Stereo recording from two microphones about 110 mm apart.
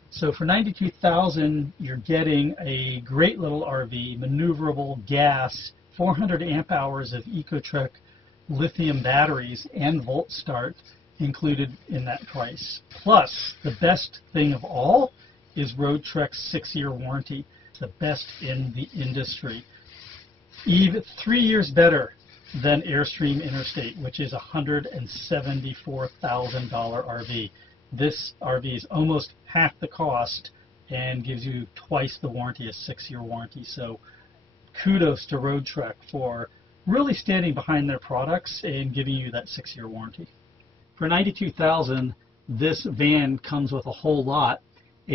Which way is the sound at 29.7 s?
30° right (ahead or behind).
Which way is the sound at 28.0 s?
30° right (ahead or behind).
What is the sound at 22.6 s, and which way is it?
Speech, 35° right (ahead or behind).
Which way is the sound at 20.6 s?
30° right (ahead or behind).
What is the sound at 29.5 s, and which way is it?
Speech, 45° right (ahead or behind).